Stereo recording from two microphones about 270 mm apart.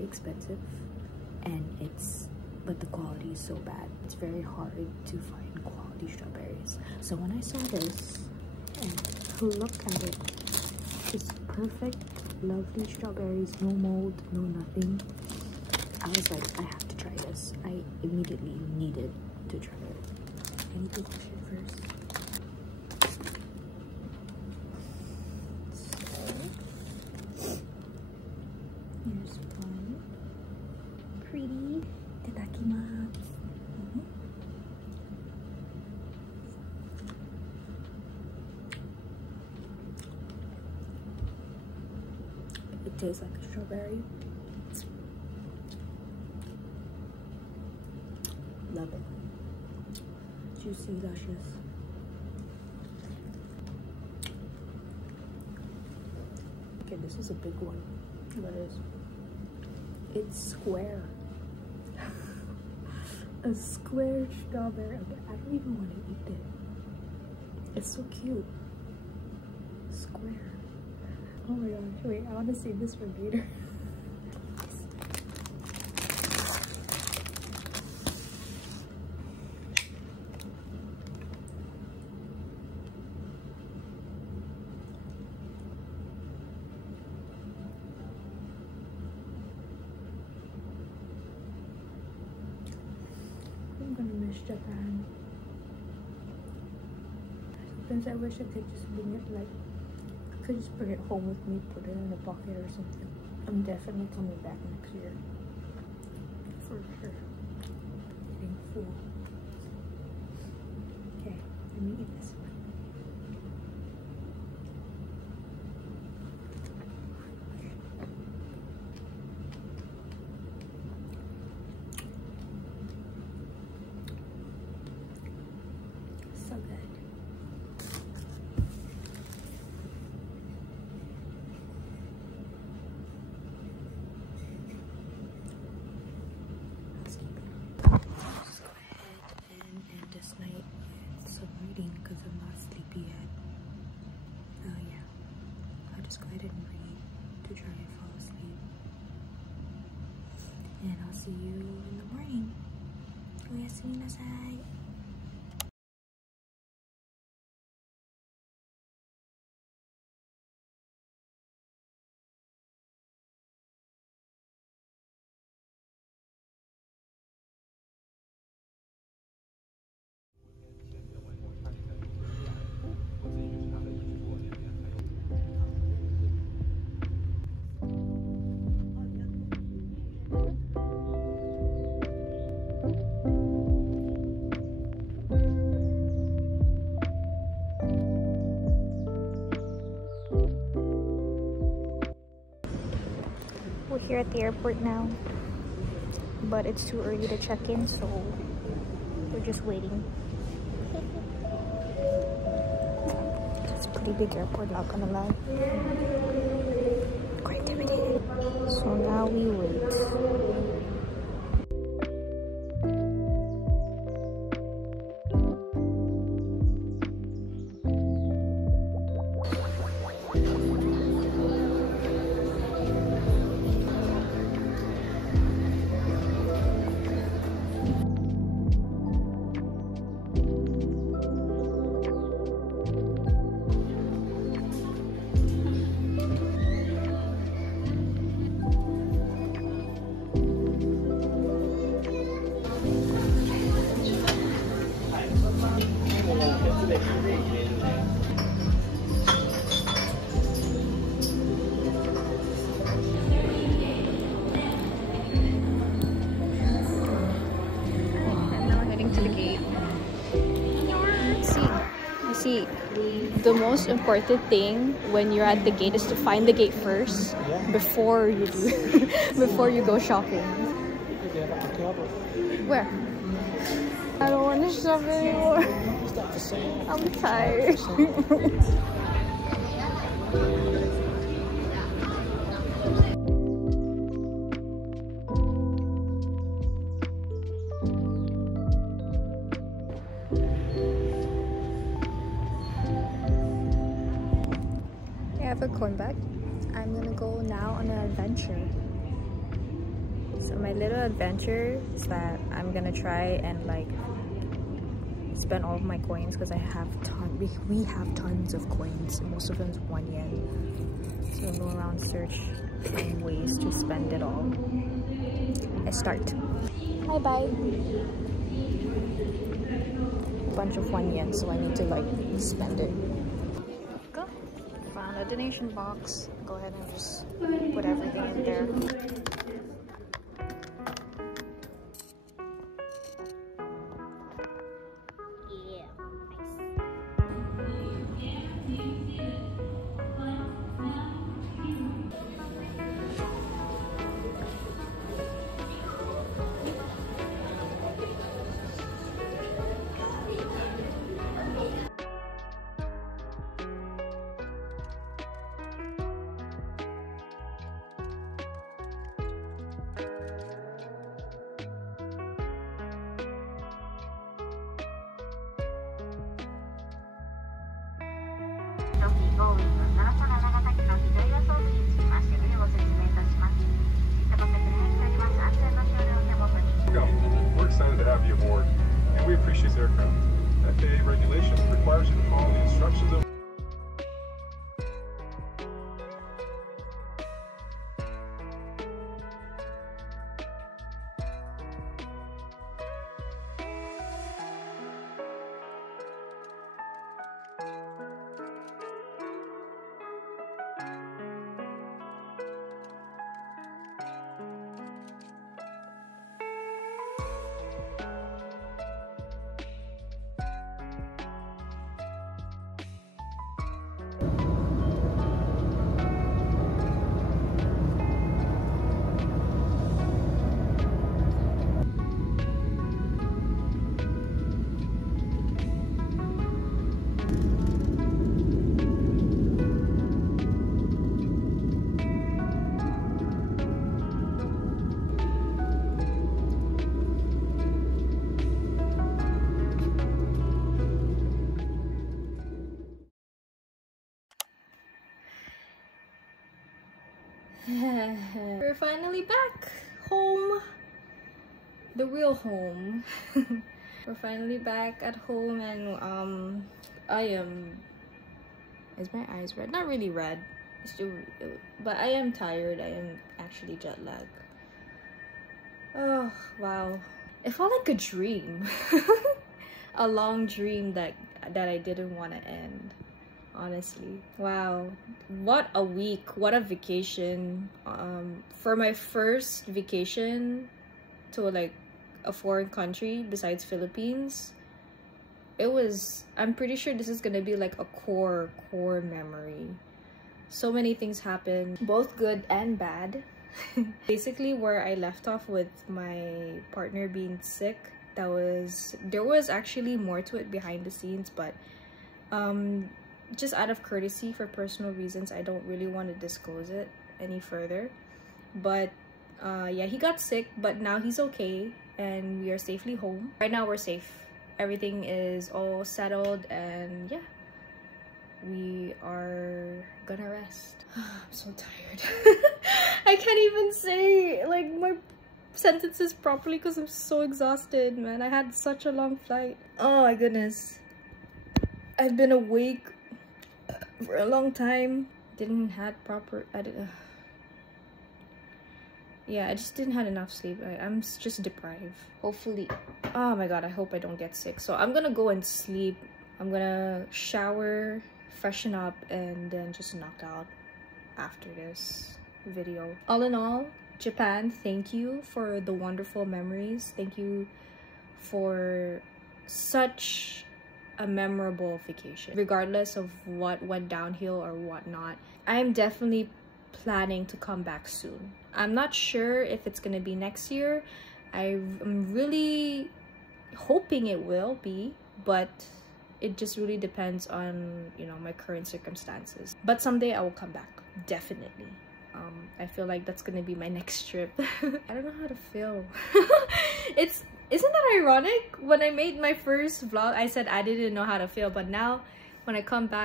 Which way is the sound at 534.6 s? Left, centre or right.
Centre.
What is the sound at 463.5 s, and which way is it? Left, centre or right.
A woman's voice, centre.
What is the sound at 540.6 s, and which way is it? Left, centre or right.
A woman's voice, centre.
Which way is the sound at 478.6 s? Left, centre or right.
Centre.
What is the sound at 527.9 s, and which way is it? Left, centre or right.
A woman's voice, centre.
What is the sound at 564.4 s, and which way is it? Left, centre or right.
Speech, centre.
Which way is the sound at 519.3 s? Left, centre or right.
Centre.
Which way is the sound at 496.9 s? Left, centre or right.
Centre.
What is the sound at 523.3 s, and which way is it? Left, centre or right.
Speech, centre.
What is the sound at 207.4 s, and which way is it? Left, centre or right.
Whispering, centre.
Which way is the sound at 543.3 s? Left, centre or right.
Centre.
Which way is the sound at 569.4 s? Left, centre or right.
Centre.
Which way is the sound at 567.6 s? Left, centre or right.
Centre.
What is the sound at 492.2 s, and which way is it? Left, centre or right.
Speech, centre.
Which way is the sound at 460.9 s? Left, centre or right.
Centre.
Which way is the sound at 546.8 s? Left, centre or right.
Centre.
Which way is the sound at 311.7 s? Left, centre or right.
Centre.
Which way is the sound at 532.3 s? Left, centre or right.
Centre.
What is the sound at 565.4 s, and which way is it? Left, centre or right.
Speech, centre.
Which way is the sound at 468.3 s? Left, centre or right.
Centre.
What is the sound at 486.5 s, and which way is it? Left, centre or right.
Speech, centre.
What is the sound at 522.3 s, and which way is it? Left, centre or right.
Chuckle, centre.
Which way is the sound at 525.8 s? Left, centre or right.
Centre.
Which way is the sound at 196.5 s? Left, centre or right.
Centre.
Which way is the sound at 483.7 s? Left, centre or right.
Right.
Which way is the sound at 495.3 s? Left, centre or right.
Centre.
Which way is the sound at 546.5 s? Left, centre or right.
Centre.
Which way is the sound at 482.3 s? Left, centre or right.
Centre.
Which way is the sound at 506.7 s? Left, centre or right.
Centre.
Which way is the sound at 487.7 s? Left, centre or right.
Right.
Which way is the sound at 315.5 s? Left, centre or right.
Centre.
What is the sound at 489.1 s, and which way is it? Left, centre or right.
Speech, right.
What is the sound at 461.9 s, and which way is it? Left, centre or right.
A woman's voice, centre.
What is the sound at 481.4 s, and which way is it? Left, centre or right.
Speech, right.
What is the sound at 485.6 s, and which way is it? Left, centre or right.
A woman's voice, centre.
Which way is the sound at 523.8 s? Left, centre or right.
Centre.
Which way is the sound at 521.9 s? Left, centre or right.
Centre.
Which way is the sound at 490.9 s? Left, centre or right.
Centre.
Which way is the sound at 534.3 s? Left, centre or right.
Centre.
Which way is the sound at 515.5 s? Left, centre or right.
Centre.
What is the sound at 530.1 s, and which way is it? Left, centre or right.
A woman's voice, centre.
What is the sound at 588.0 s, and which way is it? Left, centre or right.
Speech, centre.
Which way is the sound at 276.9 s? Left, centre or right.
Centre.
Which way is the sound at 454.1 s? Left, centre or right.
Right.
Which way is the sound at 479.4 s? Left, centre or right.
Centre.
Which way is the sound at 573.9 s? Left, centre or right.
Centre.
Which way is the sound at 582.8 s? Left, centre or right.
Centre.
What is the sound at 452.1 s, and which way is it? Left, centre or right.
A woman's voice, centre.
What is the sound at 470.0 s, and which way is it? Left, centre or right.
A woman's voice, centre.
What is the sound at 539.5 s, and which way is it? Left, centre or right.
Speech, centre.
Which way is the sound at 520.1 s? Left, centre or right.
Centre.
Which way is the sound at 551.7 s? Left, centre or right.
Centre.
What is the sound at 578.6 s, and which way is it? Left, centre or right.
Speech, centre.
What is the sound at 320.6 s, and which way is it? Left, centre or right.
A woman's voice, centre.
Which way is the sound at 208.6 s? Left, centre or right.
Centre.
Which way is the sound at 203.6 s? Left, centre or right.
Centre.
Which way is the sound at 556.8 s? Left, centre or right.
Centre.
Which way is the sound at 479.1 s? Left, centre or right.
Centre.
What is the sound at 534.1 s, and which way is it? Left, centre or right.
A woman's voice, centre.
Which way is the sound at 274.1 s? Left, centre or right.
Centre.